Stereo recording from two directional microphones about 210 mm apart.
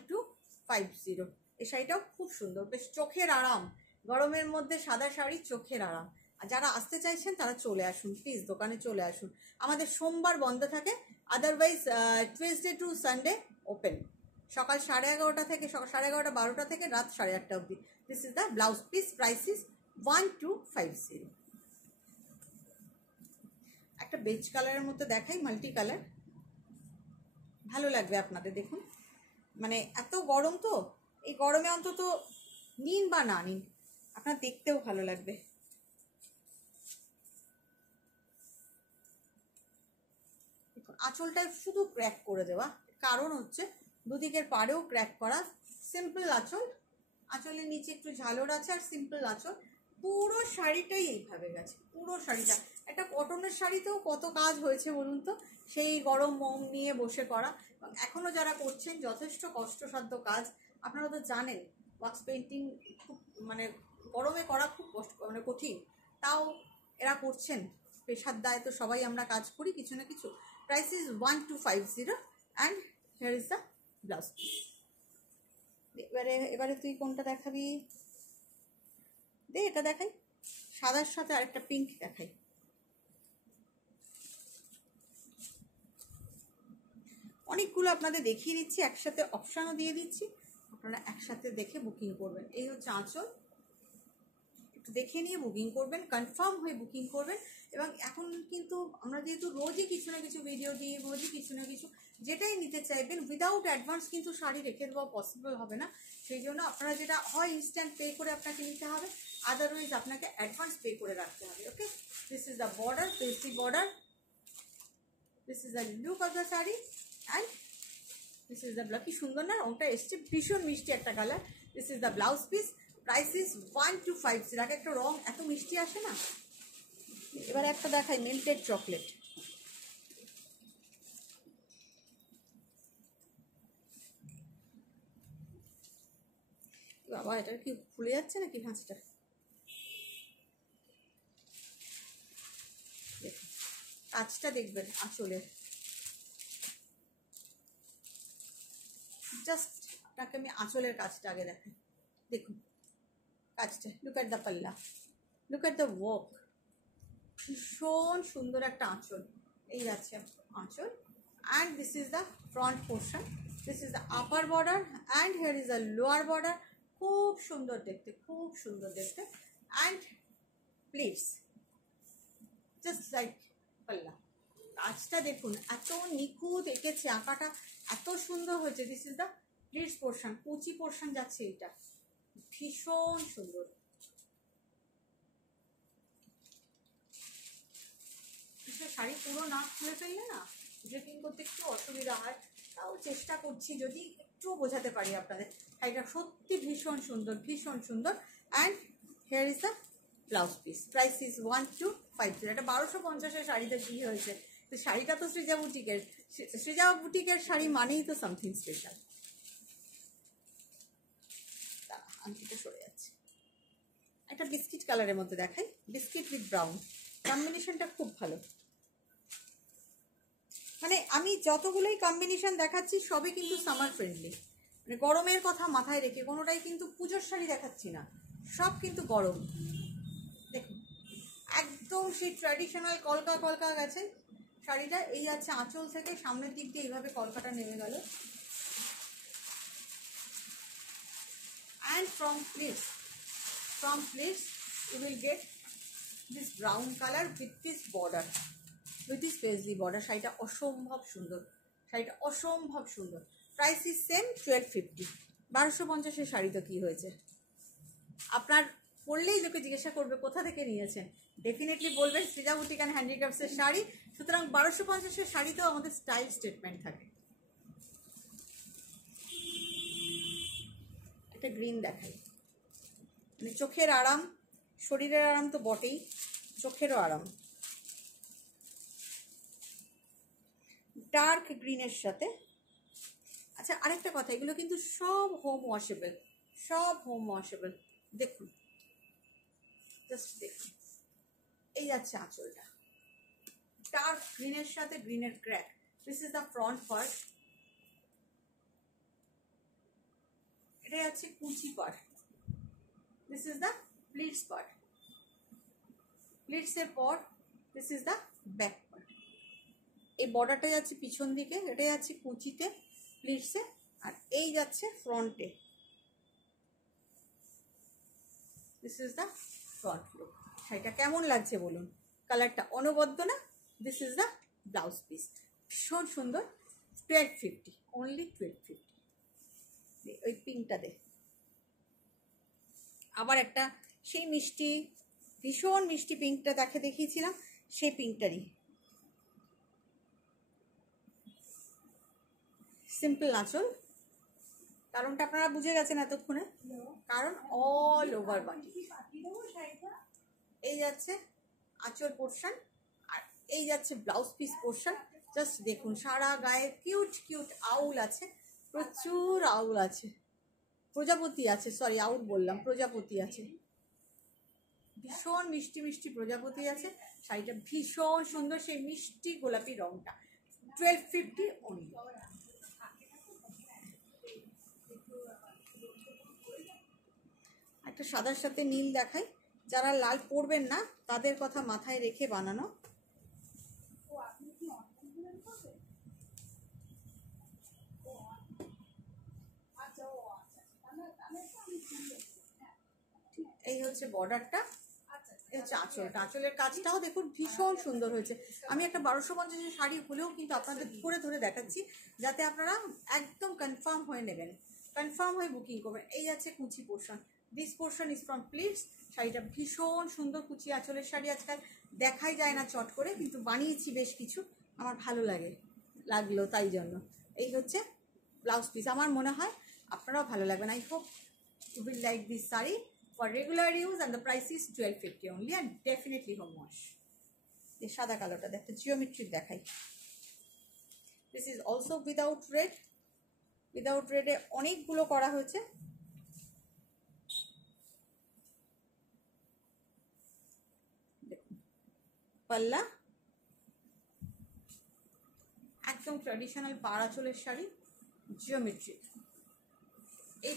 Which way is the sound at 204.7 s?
15° left (ahead or behind).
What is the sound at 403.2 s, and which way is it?
A woman's voice, 15° left (ahead or behind).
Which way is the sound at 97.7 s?
15° left (ahead or behind).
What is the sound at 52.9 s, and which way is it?
Speech, 15° left (ahead or behind).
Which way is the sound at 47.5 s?
15° left (ahead or behind).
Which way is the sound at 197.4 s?
15° left (ahead or behind).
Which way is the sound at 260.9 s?
15° left (ahead or behind).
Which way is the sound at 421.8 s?
15° left (ahead or behind).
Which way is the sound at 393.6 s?
15° left (ahead or behind).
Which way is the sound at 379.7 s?
15° left (ahead or behind).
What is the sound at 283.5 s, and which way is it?
Speech, 15° left (ahead or behind).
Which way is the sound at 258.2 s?
20° left (ahead or behind).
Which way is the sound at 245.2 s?
15° left (ahead or behind).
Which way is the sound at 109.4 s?
15° left (ahead or behind).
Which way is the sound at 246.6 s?
15° left (ahead or behind).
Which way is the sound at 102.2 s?
15° left (ahead or behind).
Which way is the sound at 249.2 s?
20° left (ahead or behind).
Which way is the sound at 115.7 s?
15° left (ahead or behind).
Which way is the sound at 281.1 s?
10° left (ahead or behind).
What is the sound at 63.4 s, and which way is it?
Speech, 15° left (ahead or behind).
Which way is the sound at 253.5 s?
15° left (ahead or behind).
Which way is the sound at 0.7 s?
15° left (ahead or behind).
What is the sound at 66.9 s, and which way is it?
Speech, 15° left (ahead or behind).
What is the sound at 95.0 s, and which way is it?
A woman's voice, 10° left (ahead or behind).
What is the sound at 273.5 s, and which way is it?
Speech, 15° left (ahead or behind).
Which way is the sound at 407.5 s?
15° left (ahead or behind).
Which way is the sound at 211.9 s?
15° left (ahead or behind).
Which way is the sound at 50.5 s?
10° left (ahead or behind).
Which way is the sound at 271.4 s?
15° left (ahead or behind).